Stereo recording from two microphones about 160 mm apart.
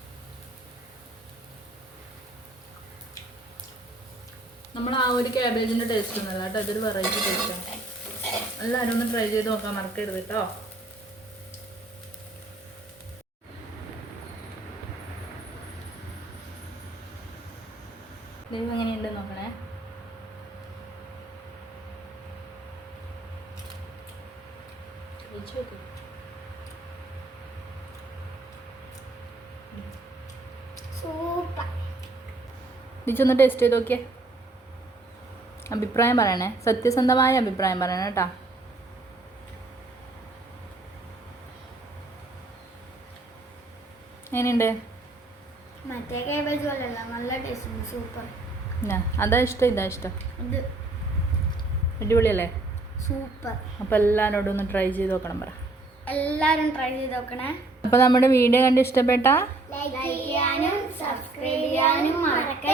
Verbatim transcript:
നമ്മൾ ആ ഒരു ക്യാബേജിൻ്റെ ടേസ്റ്റ് ഒന്നുമല്ല കേട്ടോ, ഇതൊരു വെറൈറ്റി ടേസ്റ്റാണ്. എല്ലാവരും ഒന്ന് ട്രൈ ചെയ്ത് നോക്കാൻ മറക്കരുത് കേട്ടോ. ഇത് എങ്ങനെയുണ്ട് നോക്കണേ. കഴിച്ചു നോക്ക്. സൂപ്പർ. ഇതിച്ചൊന്ന് ടേസ്റ്റ് ചെയ്ത് നോക്കിയേ, അഭിപ്രായം പറയണേ, സത്യസന്ധമായ അഭിപ്രായം പറയണേ കേട്ടോ. എങ്ങനെയുണ്ട്? മറ്റേ കാബേജ് പോലെയല്ല, നല്ല ടേസ്റ്റ് ഉണ്ട്, സൂപ്പർ. അതാ ഇഷ്ടം ഇതാ ഇഷ്ടം? അടിപൊളിയല്ലേ? സൂപ്പർ. അപ്പോൾ എല്ലാവരോടും ഒന്ന് ട്രൈ ചെയ്ത് നോക്കണം പറ. എല്ലാവരും ട്രൈ ചെയ്ത് നോക്കണേ. അപ്പോൾ നമ്മുടെ വീഡിയോ കണ്ട് ഇഷ്ടപ്പെട്ടാൽ ലൈക്ക് ചെയ്യാനും സബ്സ്ക്രൈബ് ചെയ്യാനും മറക്കരുത്.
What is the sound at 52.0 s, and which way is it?
A woman's voice, 15° left (ahead or behind).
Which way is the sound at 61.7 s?
15° left (ahead or behind).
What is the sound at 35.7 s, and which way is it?
A woman's voice, 20° left (ahead or behind).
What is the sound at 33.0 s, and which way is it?
A woman's voice, 15° left (ahead or behind).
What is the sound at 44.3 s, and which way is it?
A woman's voice, 15° left (ahead or behind).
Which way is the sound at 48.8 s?
15° left (ahead or behind).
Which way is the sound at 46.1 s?
15° left (ahead or behind).